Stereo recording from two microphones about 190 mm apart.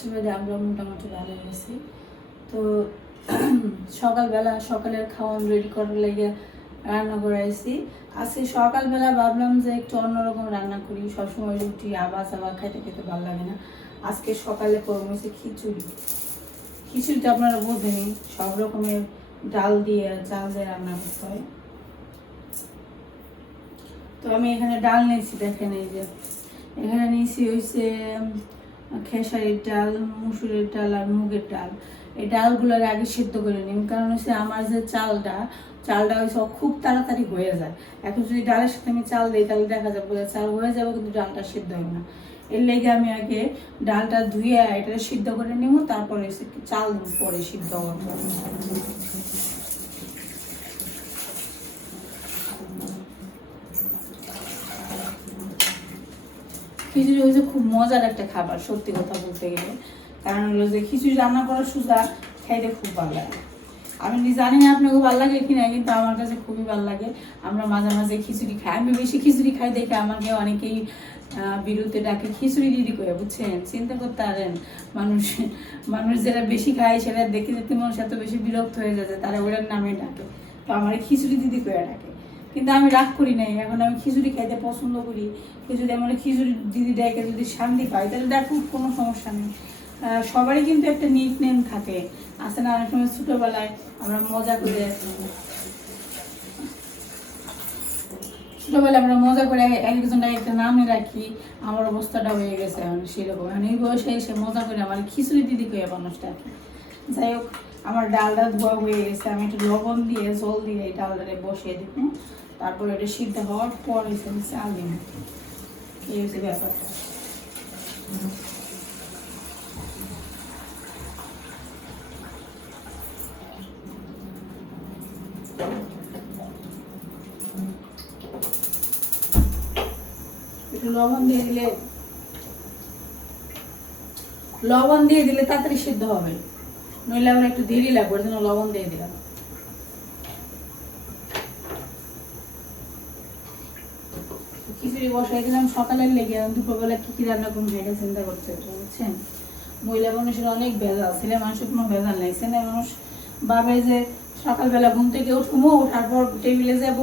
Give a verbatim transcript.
আমরা মোটামুটি ভালো গেছি। তো সকালবেলা সকালের খাওয়ান রেডি করার লাগে রান্না করাইছি। আজকে সকালবেলা ভাবলাম যে একটু অন্যরকম রান্না করি, সবসময় রুটি আবার আবার খাইতে খেতে ভালো লাগে না। আজকে সকালে করবো হচ্ছে খিচুড়ি। খিচুড়িটা আপনারা বোঝেনি, সব রকমের ডাল দিয়ে চাল দিয়ে রান্না করতে হয়। তো আমি এখানে ডাল নিয়েছি, দেখেন এই যে এখানে নিয়েছি হচ্ছে খেসারির ডাল, মুসুরের ডাল আর মুগের ডাল। এই ডালগুলোর আগে সিদ্ধ করে নিন, কারণ হচ্ছে আমার যে চালটা চালটা হচ্ছে খুব তাড়াতাড়ি হয়ে যায়। এখন যদি ডালের সাথে আমি চাল দিই তাহলে দেখা যাবে চাল হয়ে যাবে কিন্তু ডালটা সিদ্ধ হবে না। এর লেগে আমি আগে ডালটা ধুয়ে এটা সিদ্ধ করে নিব, তারপরে চাল পরে সিদ্ধ করবো। খিচুড়ি হচ্ছে খুব মজার একটা খাবার সত্যি কথা বলতে গেলে, কারণ হলো যে খিচুড়ি রান্না করার সুজা খাইতে খুব ভালো লাগে। আমি জানি না আপনাকে ভালো লাগে কিনা, কিন্তু আমার কাছে খুবই ভালো লাগে। আমরা মাঝে মাঝে খিচুড়ি খাই, আমি বেশি খিচুড়ি খাই দেখে আমাকে অনেকেই বিরুদ্ধে ডাকে খিচুড়ি দিদি করে, বুঝছেন? চিন্তা করতে পারেন, মানুষ মানুষ যারা বেশি খায় সেটা দেখে দেখতে মানুষ এত বেশি বিরক্ত হয়ে যাচ্ছে, তারা ওটার নামে ডাকে। তো আমার খিচুড়ি দিদি করে ডাকে, কিন্তু আমি রাগ করি নাই। এখন আমি খিচুড়ি খাইতে পছন্দ করি। যদি আমার খিচুড়ি দিদি ডাকে যদি শান্তি পাই তাহলে দেখুন কোনো সমস্যা নেই। সবারই কিন্তু একটা নিক নেম থাকে, আছে না? অনেক সময় ছোটোবেলায় আমরা মজা করে ছোটোবেলায় আমরা মজা করে এক একজনটাকে একটা নামে রাখি। আমার অবস্থাটা হয়ে গেছে এখন সেরকম। এখন এই বয়সে এসে মজা করে আমার খিচুড়ি দিদি করে মানুষটাকে। যাই হোক, আমার ডালটা ধোয়া হয়ে গেছে। আমি একটু লবণ দিয়ে জল দিয়ে এই ডালটাকে বসিয়ে দিব, তারপরে এটা সিদ্ধ হওয়ার পর এসে আমি চাল দিব। এই হচ্ছে ব্যাপারটা। একটু লবণ দিয়ে দিলে লবণ দিয়ে দিলে তাড়াতাড়ি সিদ্ধ হবে, নইলে আবার একটু দেরি লাগবে, ওর জন্য লবণ দিয়ে দিলাম। খিচুড়ি বসাই দিলাম সকালের লেগে। দুপুরবেলা কি কি রান্না করবো এটা চিন্তা করতে, বুঝছেন? মহিলা মানুষের অনেক ভেজাল, ছেলে মানুষের কোনো ভেজাল নেই। ছেলে মানুষ ভাবে যে সকালবেলা ঘুম থেকে উঠবো, তারপর টেবিলে যাবো,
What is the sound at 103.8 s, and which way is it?
A woman's voice, centre (ahead or behind).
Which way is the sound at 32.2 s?
Centre (ahead or behind).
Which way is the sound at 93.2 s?
Centre (ahead or behind).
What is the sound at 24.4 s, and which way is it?
A woman's voice, centre (ahead or behind).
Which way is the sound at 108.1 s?
15° right (ahead or behind).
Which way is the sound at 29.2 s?
Centre (ahead or behind).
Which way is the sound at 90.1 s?
Centre (ahead or behind).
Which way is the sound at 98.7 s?
Centre (ahead or behind).